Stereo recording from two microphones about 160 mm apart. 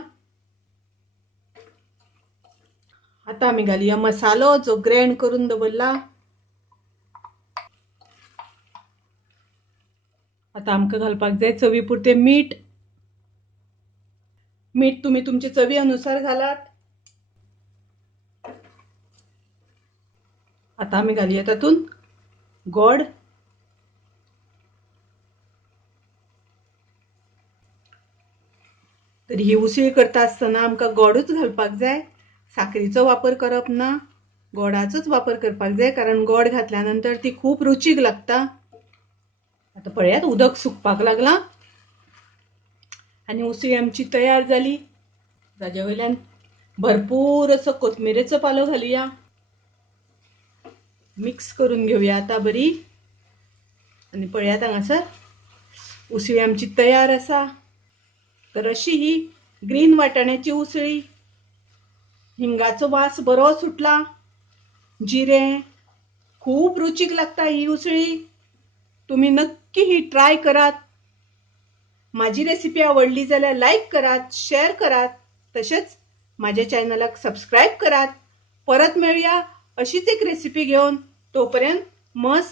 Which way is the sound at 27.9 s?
55° right (ahead or behind).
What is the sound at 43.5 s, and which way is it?
Speech, 35° right (ahead or behind).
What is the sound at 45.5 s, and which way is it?
Speech, 20° right (ahead or behind).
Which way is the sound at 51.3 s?
50° right (ahead or behind).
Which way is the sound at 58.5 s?
40° right (ahead or behind).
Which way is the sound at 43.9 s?
50° right (ahead or behind).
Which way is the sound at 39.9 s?
45° right (ahead or behind).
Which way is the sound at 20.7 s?
35° right (ahead or behind).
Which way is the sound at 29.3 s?
55° right (ahead or behind).